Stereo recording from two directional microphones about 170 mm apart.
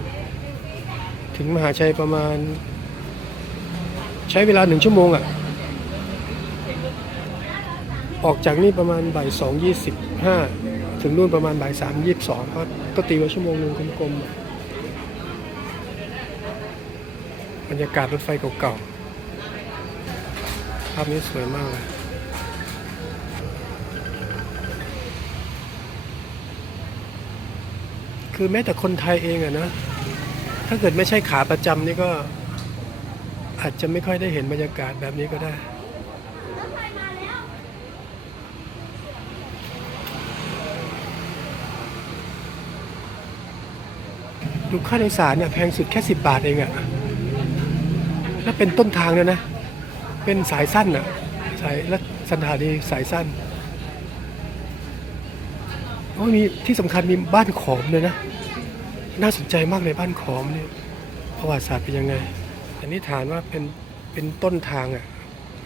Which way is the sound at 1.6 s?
30° left (ahead or behind).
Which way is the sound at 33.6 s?
20° left (ahead or behind).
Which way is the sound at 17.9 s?
5° left (ahead or behind).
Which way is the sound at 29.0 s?
15° left (ahead or behind).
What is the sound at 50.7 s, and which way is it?
Speech, 10° left (ahead or behind).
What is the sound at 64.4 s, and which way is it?
Speech, 15° left (ahead or behind).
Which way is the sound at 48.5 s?
15° left (ahead or behind).